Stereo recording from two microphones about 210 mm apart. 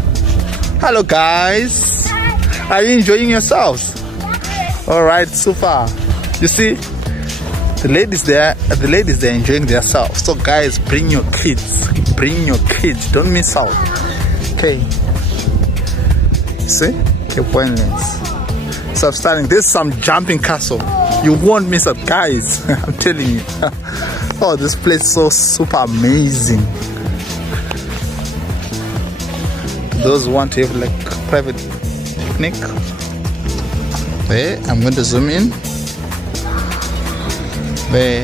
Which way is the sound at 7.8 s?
10° left (ahead or behind).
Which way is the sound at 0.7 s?
Centre (ahead or behind).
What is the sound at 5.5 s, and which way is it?
Speech, 20° left (ahead or behind).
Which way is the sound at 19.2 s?
15° left (ahead or behind).